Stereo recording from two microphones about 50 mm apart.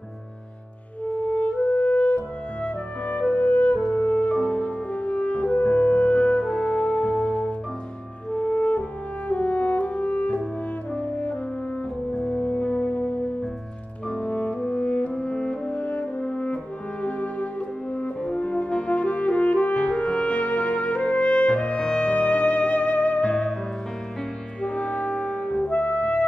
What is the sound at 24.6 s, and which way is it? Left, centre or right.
Music, left.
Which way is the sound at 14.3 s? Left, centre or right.
Left.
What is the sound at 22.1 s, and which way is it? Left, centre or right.
Music, left.